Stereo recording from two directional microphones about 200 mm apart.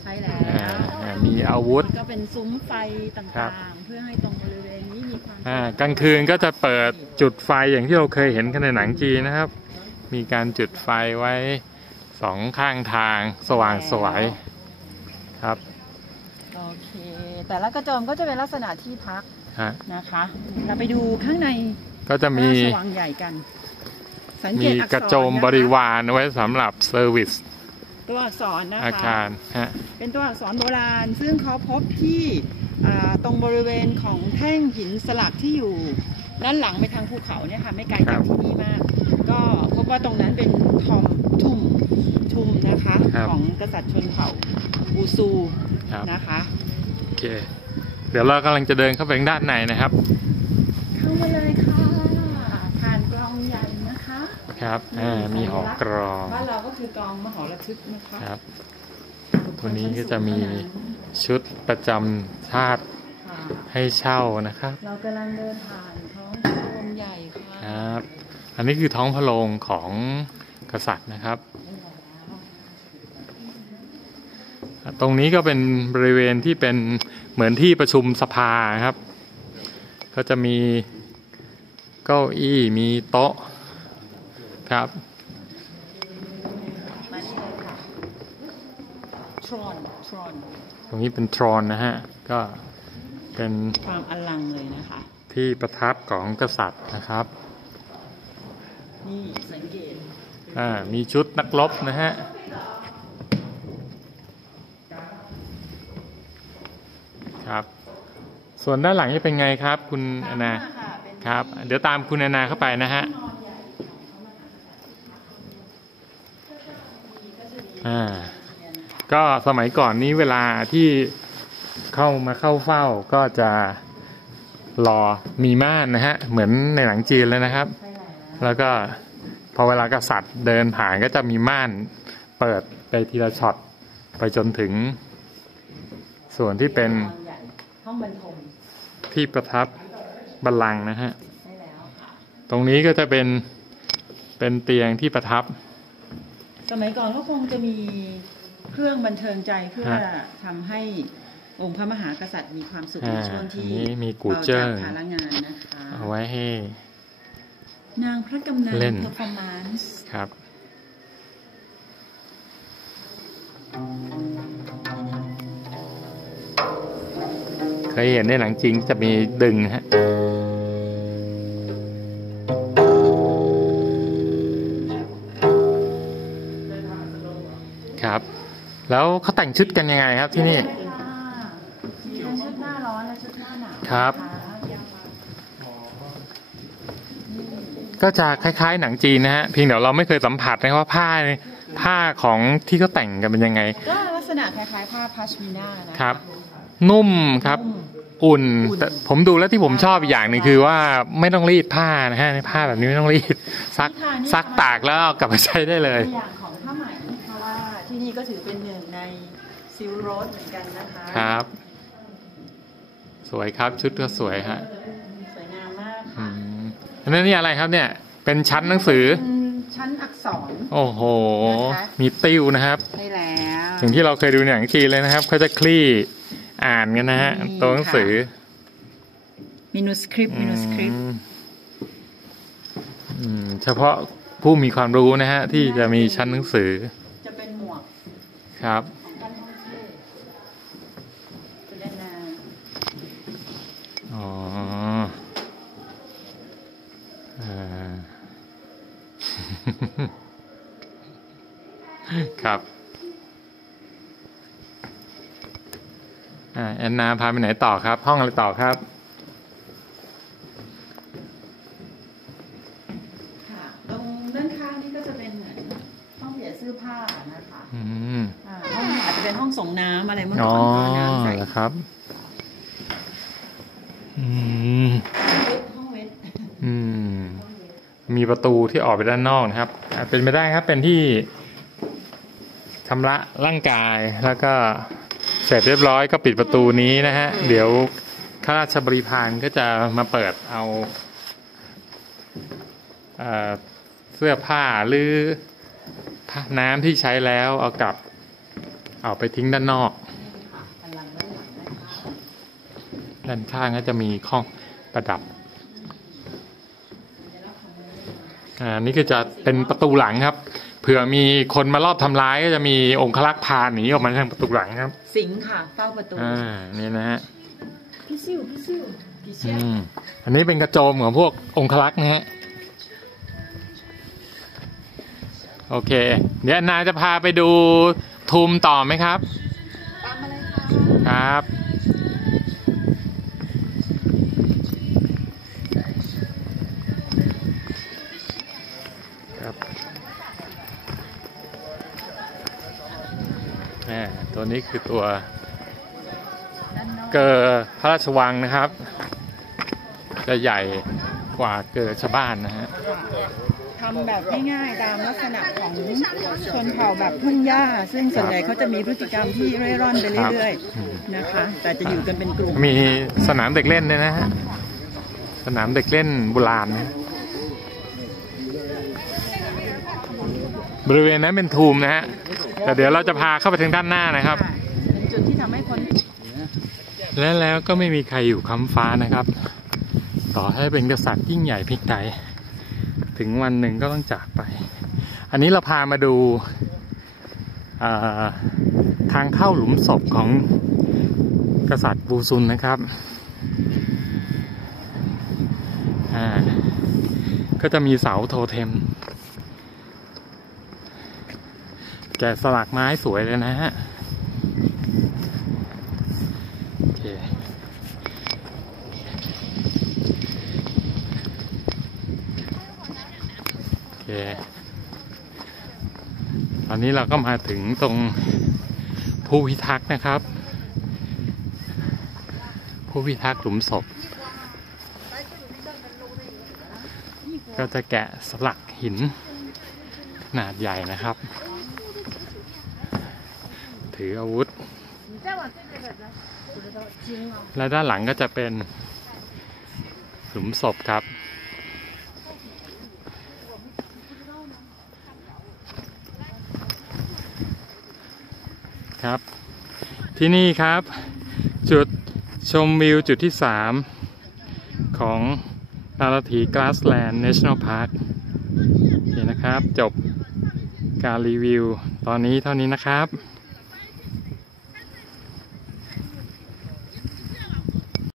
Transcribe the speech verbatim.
ใช่แล้วมีอาวุธก็เป็นซุ้มไฟต่างๆเพื่อให้ตรงบริเวณนี้มีความกลางคืนก็จะเปิดจุดไฟอย่างที่เราเคยเห็นกันในหนังจีนนะครับมีการจุดไฟไว้สองข้างทางสว่างสวยครับโอเคแต่ละกระโจมก็จะเป็นลักษณะที่พักนะคะเราไปดูข้างในก็จะมีสว่างใหญ่กันมีกระโจมบริวารไว้สำหรับเซอร์วิสตัวอักษรนะคะอาคารเป็นตัวอักษรโบราณซึ่งเขาพบที่ตรงบริเวณของแท่งหินสลักที่อยู่ด้านหลังไปทางภูเขาเนี่ยค่ะไม่ไกลจากที่นี่มากก็พบว่าตรงนั้นเป็นทอมทุ่มทุ่มนะคะของกษัตริย์ชนเผ่าอูซูนะคะโอเคเดี๋ยวเรากำลังจะเดินเข้าไปด้านในนะครับเข้ามาเลยค่ะผ่านกลองใหญ่นะคะครับอ่ามีหอกรองบ้านเราก็คือกลองมหระทึกนะคะครับตัวนี้ก็จะมีชุดประจำชาติให้เช่านะครับเรากำลังเดินผ่านท้องพระโรงใหญ่ค่ะครับอันนี้คือท้องพระโรงของกษัตริย์นะครับตรงนี้ก็เป็นบริเวณที่เป็นเหมือนที่ประชุมสภาครับก็จะมีเก้าอี้มีโต๊ะครับตรงนี้เป็นทรอนนะฮะก็เป็นความอลังเลยนะคะที่ประทับของกษัตริย์นะครับนี่สังเกตอ่ามีชุดนักรบนะฮะครับส่วนด้านหลังนี่เป็นไงครับคุณอนาครับเดี๋ยวตามคุณอนาเข้าไปนะฮะอ่าก็สมัยก่อนนี้เวลาที่เข้ามาเข้าเฝ้าก็จะรอมีม่านนะฮะเหมือนในหนังจีนเลยนะครับแล้วก็พอเวลากษัตริย์เดินผ่านก็จะมีม่านเปิดไปทีละช็อตไปจนถึงส่วนที่เป็นห้องบรรทมที่ประทับบัลลังก์นะฮะตรงนี้ก็จะเป็นเป็นเตียงที่ประทับสมัยก่อนก็คงจะมีเครื่องบันเทิงใจเพื่อทำให้องค์พระมหากษัตริย์มีความสุขในช่วงที่มีกูเจิ้งภาระงานนะคะเอาไว้ให้นางพระกำนัน performance ครับเคยเห็นในหนังจริงจะมีดึงฮะครับแล้วเขาแต่งชุดกันยังไงครับที่นี่มีทั้งชุดหน้าร้อนและชุดหน้าหนาวครับก็จะคล้ายๆหนังจีนนะฮะเพียงเดี๋ยวเราไม่เคยสัมผัสนะว่าผ้าผ้าของที่เขาแต่งกันเป็นยังไงก็ลักษณะคล้ายๆผ้าพัชมิน่านะครับนุ่มครับอุ่นแต่ผมดูแล้วที่ผมชอบอีกอย่างหนึ่งคือว่าไม่ต้องรีดผ้านะฮะในผ้าแบบนี้ไม่ต้องรีดซักซักตากแล้วกลับมาใช้ได้เลยอย่างของผ้าไหมเพราะว่าที่นี่ก็ถือเป็นหนึ่งในซิลโรสเหมือนกันนะคะครับสวยครับชุดก็สวยฮะสวยงามมากค่ะอันนั้นนี่อะไรครับเนี่ยเป็นชั้นหนังสือชั้นอักษรโอ้โหมีติ้วนะครับใช่แล้วอย่างที่เราเคยดูในหนังจีนเลยนะครับเขาจะคลี่อ่านกันนะฮะตัวหนังสือมินูสคริปต์มินูสคริปต์เฉพาะผู้มีความรู้นะฮะที่จะมีชั้นหนังสือจะเป็นหมวกครับอ๋อ ครับแอนนาพาไปไหนต่อครับห้องอะไรต่อครับค่ะตรงด้านข้างนี่ก็จะเป็นเหมือนห้องเปลี่ยนเสื้อผ้านะคะอืมห้องอาจจะเป็นห้องส่งน้ำอะไรเมื่อก่อนก็น้ำใส่ครับอืมห้องเวทอืมมีประตูที่ออกไปด้านนอกนะครับเป็นไปได้ครับเป็นที่ชำระร่างกายแล้วก็เสร็จเรียบร้อยก็ปิดประตูนี้นะฮะเดี๋ยวข้าราชบริพารก็จะมาเปิดเอาเอ่อเสื้อผ้าหรือน้ำที่ใช้แล้วเอากลับเอาไปทิ้งด้านนอกด้านข้างก็จะมีห้องประดับอ่านี่ก็จะเป็นประตูหลังครับเผื่อมีคนมารอบทำร้ายก็จะมีองครักษ์พาหนีออกมาทางประตูหลังครับสิงค่ะเฝ้าประตูอ่านี่นะฮะพี่ซิวพี่ซิวพี่เชี่ยอันนี้เป็นกระโจมของพวกองครักษ์นะฮะโอเคเดี๋ยวนาจะพาไปดูทุมต่อไหมครับตามมาเลยค่ะครับตัวนี้คือตัวเกอพระราชวังนะครับจะใหญ่กว่าเกอชาวบ้านนะฮะทำแบบง่ายๆตามลักษณะของชนเผ่าแบบทุ่งหญ้าซึ่งส่วนใหญ่เขาจะมีพฤติกรรมที่เร่ร่อนไปเรื่อยๆนะคะแต่จะอยู่กันเป็นกลุ่มมีสนามเด็กเล่นด้วยนะฮะสนามเด็กเล่นโบราณนะบริเวณนั้นเป็นทูมนะฮะแต่เดี๋ยวเราจะพาเข้าไปทางด้านหน้านะครับเป็นจุดที่ทำให้คนและแล้วก็ไม่มีใครอยู่ค้ำฟ้านะครับต่อให้เป็นกษัตริย์ยิ่งใหญ่เพียงใดถึงวันหนึ่งก็ต้องจากไปอันนี้เราพามาดูทางเข้าหลุมศพของกษัตริย์บูซุนนะครับก็จะมีเสาโทเทมแกะสลักไม้สวยเลยนะฮะโอเคโอเคตอนนี้เราก็มาถึงตรงผู้พิทักษ์นะครับผู้พิทักษ์หลุมศพก็จะแกะสลักหินขนาดใหญ่นะครับถืออาวุธและด้านหลังก็จะเป็นหลุมศพครับครับที่นี่ครับจุดชมวิวจุดที่สามของนาราธีกราสแลนด์ National Park โอเคนะครับจบการรีวิวตอนนี้เท่านี้นะครับ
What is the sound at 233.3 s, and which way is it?
Speech, 20° left (ahead or behind).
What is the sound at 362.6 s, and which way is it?
Speech, 10° left (ahead or behind).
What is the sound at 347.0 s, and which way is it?
Speech, 5° right (ahead or behind).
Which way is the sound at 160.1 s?
5° left (ahead or behind).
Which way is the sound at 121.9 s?
15° left (ahead or behind).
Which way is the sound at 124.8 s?
30° left (ahead or behind).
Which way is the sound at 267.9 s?
5° left (ahead or behind).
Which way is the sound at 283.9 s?
15° left (ahead or behind).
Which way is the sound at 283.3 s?
45° left (ahead or behind).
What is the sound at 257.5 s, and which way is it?
Speech, 5° left (ahead or behind).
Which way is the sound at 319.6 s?
15° left (ahead or behind).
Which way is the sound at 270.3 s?
15° left (ahead or behind).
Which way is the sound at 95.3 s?
10° left (ahead or behind).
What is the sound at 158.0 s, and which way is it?
A woman's voice, 60° right (ahead or behind).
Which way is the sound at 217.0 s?
Centre (ahead or behind).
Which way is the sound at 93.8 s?
35° left (ahead or behind).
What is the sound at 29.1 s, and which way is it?
Speech, centre (ahead or behind).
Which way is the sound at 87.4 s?
40° right (ahead or behind).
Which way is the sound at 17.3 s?
15° left (ahead or behind).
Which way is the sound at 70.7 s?
Centre (ahead or behind).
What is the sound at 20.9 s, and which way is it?
Speech, 40° left (ahead or behind).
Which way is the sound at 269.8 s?
35° right (ahead or behind).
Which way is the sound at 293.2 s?
5° right (ahead or behind).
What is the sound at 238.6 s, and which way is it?
Speech, 5° right (ahead or behind).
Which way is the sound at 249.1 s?
Centre (ahead or behind).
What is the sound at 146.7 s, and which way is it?
Speech, 40° right (ahead or behind).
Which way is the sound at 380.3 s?
20° left (ahead or behind).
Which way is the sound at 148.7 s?
60° right (ahead or behind).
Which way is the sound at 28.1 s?
40° left (ahead or behind).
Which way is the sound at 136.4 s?
15° left (ahead or behind).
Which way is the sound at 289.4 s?
Centre (ahead or behind).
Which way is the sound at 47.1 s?
5° right (ahead or behind).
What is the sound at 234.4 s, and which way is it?
Speech, 10° left (ahead or behind).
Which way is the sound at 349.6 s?
Centre (ahead or behind).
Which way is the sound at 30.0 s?
35° left (ahead or behind).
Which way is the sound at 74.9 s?
5° left (ahead or behind).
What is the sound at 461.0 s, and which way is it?
Speech, centre (ahead or behind).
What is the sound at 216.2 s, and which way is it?
Music, 5° left (ahead or behind).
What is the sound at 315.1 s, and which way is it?
A woman's voice, 60° right (ahead or behind).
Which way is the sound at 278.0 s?
10° left (ahead or behind).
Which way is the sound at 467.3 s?
55° left (ahead or behind).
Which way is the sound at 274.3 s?
35° left (ahead or behind).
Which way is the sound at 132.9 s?
25° left (ahead or behind).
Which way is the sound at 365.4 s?
10° left (ahead or behind).